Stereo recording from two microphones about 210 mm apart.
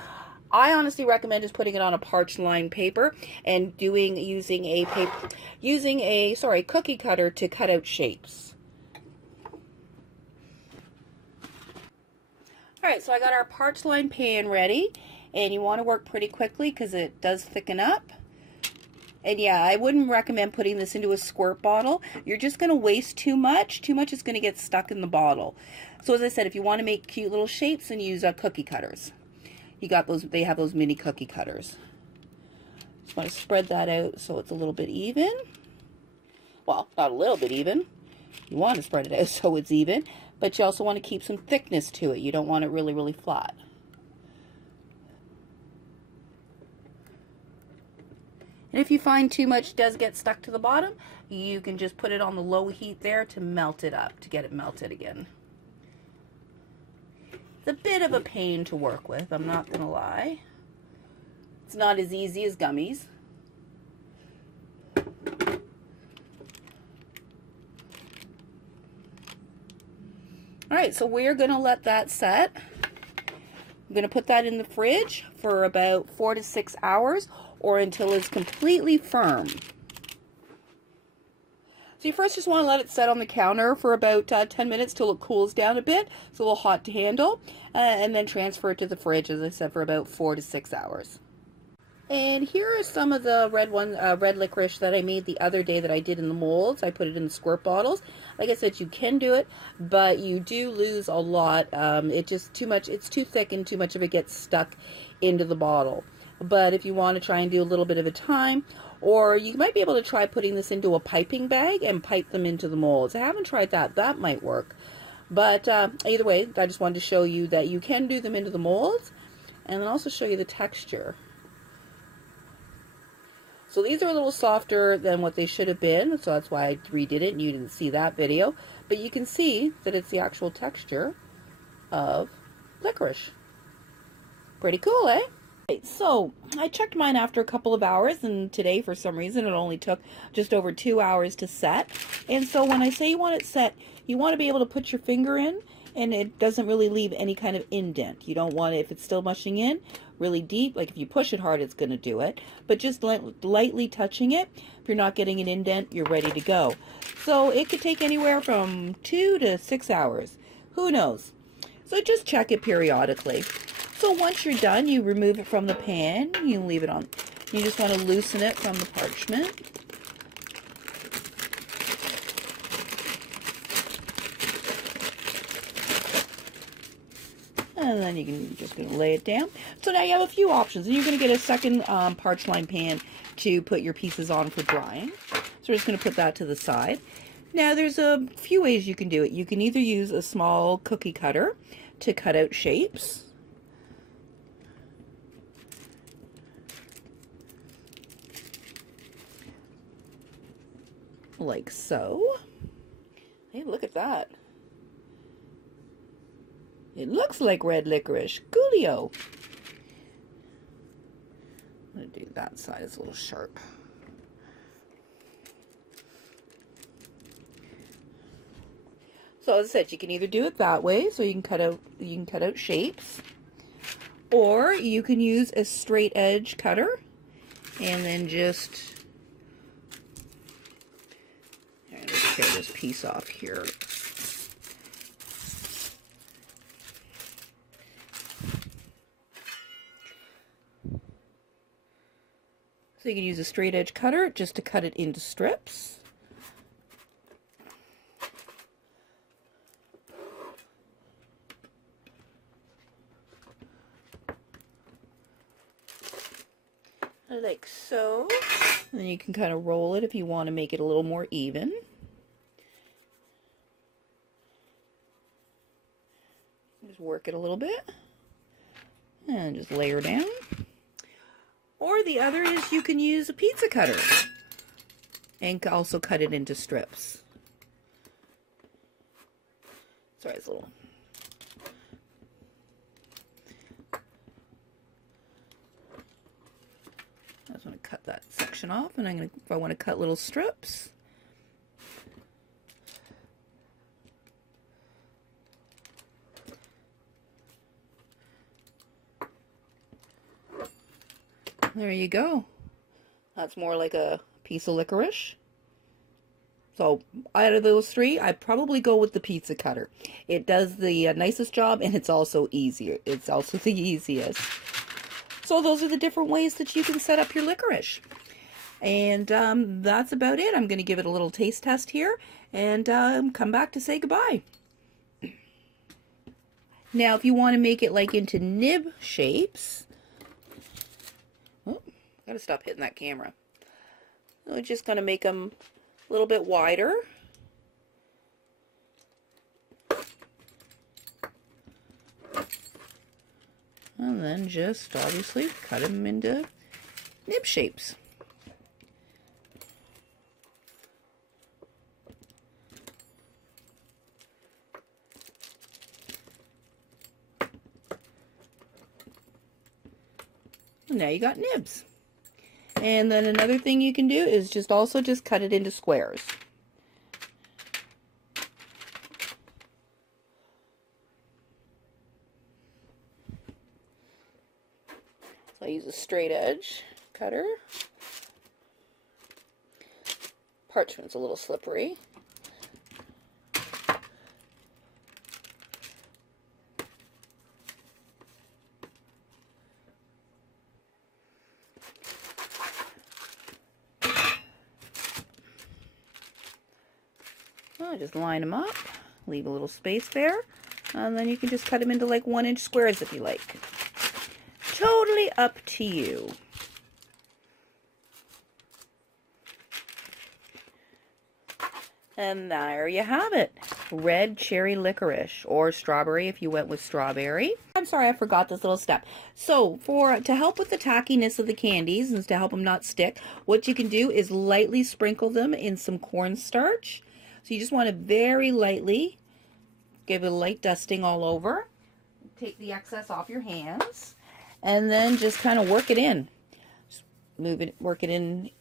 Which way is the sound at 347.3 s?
60° right (ahead or behind).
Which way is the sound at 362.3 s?
55° right (ahead or behind).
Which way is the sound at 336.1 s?
40° right (ahead or behind).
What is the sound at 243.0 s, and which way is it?
Speech, 60° right (ahead or behind).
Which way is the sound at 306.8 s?
45° right (ahead or behind).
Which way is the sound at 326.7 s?
40° right (ahead or behind).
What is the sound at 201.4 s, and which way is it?
Speech, 50° right (ahead or behind).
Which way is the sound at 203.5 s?
35° right (ahead or behind).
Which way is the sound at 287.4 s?
70° right (ahead or behind).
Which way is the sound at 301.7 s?
55° right (ahead or behind).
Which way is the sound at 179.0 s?
40° right (ahead or behind).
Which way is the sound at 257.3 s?
75° right (ahead or behind).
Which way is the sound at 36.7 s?
30° right (ahead or behind).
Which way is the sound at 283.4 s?
70° right (ahead or behind).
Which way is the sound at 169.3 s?
50° right (ahead or behind).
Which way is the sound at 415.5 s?
10° right (ahead or behind).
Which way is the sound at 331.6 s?
45° right (ahead or behind).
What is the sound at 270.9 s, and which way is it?
Whispering, 60° right (ahead or behind).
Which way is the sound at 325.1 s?
35° right (ahead or behind).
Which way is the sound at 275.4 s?
60° right (ahead or behind).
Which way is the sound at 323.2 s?
60° right (ahead or behind).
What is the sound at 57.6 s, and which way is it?
Speech, 90° right.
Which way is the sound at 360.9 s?
55° right (ahead or behind).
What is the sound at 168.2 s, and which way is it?
Speech, 45° right (ahead or behind).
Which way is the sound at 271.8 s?
65° right (ahead or behind).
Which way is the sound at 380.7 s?
25° right (ahead or behind).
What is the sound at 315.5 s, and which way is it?
Speech, 35° right (ahead or behind).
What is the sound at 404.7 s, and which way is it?
Speech, 10° right (ahead or behind).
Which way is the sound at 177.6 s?
30° right (ahead or behind).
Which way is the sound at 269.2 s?
40° right (ahead or behind).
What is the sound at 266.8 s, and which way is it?
Speech, 35° right (ahead or behind).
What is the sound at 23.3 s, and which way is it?
Speech, 35° right (ahead or behind).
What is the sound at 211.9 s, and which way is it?
Speech, 60° right (ahead or behind).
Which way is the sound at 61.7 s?
45° right (ahead or behind).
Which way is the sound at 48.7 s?
65° right (ahead or behind).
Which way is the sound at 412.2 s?
10° right (ahead or behind).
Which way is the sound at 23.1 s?
35° right (ahead or behind).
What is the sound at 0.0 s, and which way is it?
A woman's voice, 10° right (ahead or behind).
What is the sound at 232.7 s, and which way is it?
Speech, 40° right (ahead or behind).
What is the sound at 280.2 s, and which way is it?
Speech, 60° right (ahead or behind).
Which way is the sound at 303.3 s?
35° right (ahead or behind).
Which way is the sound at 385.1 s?
30° right (ahead or behind).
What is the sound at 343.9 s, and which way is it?
Speech, 55° right (ahead or behind).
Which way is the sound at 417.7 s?
25° right (ahead or behind).